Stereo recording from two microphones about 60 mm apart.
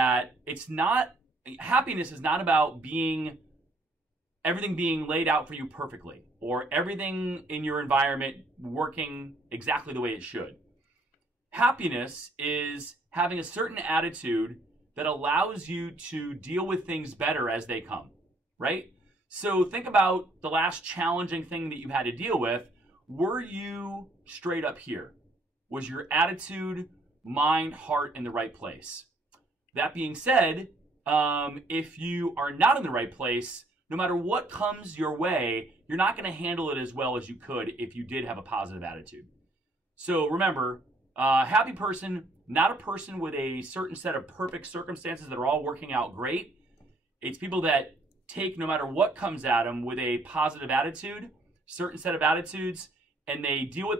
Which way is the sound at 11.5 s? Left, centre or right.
Right.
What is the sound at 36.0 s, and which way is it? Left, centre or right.
Speech, right.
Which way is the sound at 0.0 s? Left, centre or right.
Right.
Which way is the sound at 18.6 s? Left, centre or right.
Right.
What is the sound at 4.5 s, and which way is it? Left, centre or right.
Speech, right.